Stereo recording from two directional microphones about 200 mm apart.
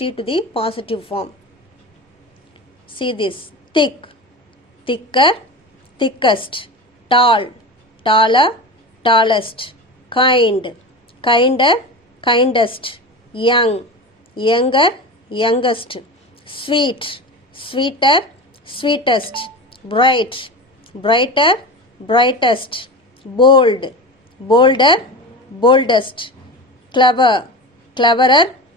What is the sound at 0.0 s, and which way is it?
Speech, 25° left (ahead or behind).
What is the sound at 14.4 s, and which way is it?
A woman's voice, 25° left (ahead or behind).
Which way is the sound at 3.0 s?
25° left (ahead or behind).